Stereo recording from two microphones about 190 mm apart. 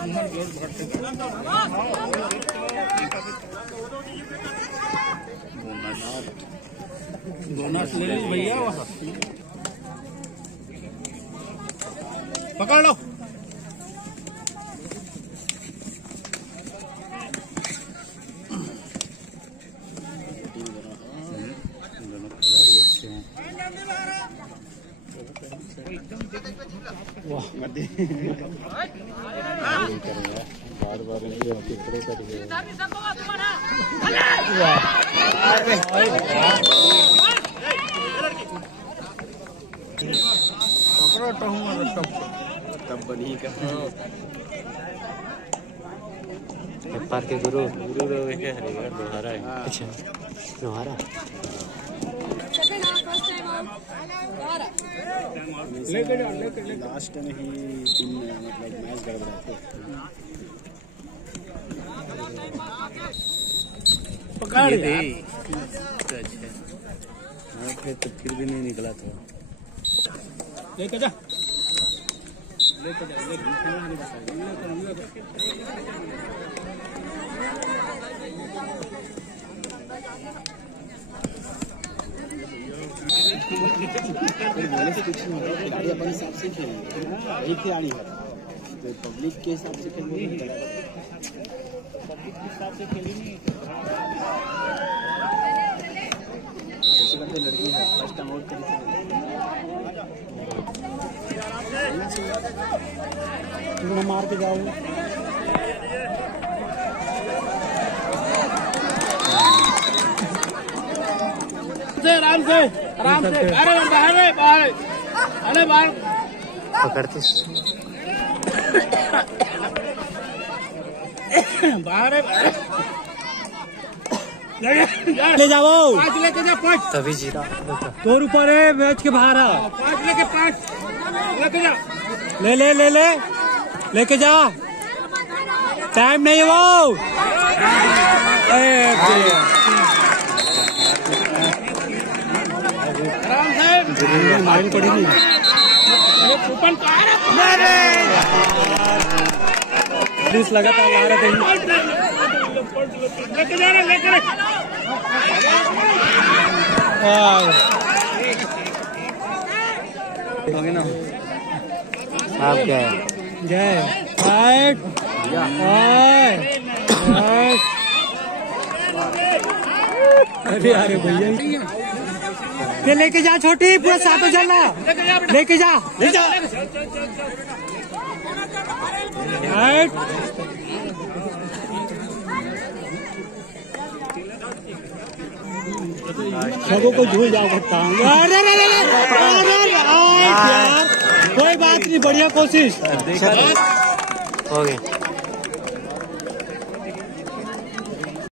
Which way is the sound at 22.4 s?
55° left (ahead or behind).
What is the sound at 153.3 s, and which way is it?
A man's voice, 40° left (ahead or behind).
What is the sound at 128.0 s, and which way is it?
A man's voice, 65° right (ahead or behind).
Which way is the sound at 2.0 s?
30° right (ahead or behind).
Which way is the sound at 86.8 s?
50° left (ahead or behind).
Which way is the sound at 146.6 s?
35° left (ahead or behind).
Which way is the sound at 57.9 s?
60° left (ahead or behind).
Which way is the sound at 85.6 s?
30° left (ahead or behind).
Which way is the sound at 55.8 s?
50° left (ahead or behind).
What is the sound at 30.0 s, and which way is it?
Run, 45° left (ahead or behind).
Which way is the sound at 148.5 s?
50° left (ahead or behind).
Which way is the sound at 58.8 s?
45° left (ahead or behind).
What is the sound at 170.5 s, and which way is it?
Speech, 65° right (ahead or behind).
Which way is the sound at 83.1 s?
55° left (ahead or behind).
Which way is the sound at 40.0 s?
20° left (ahead or behind).